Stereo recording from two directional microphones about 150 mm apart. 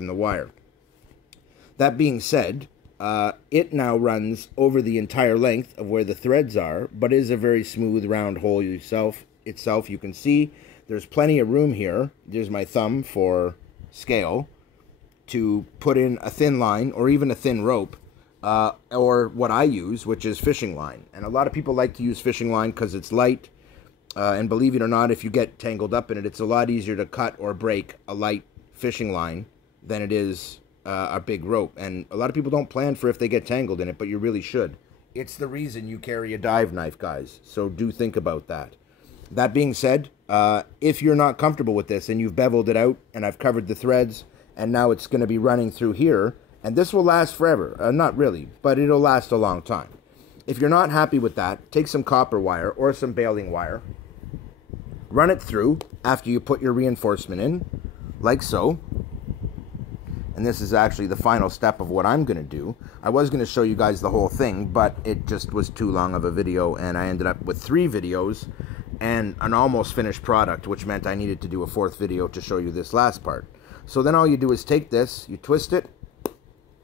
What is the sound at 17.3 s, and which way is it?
Speech, 10° left (ahead or behind).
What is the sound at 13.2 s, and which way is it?
Speech, 40° left (ahead or behind).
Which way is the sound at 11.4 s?
25° left (ahead or behind).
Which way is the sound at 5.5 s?
45° left (ahead or behind).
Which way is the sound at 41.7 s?
20° left (ahead or behind).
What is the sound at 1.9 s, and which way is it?
Speech, 15° left (ahead or behind).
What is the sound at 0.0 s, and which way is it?
Speech, 10° left (ahead or behind).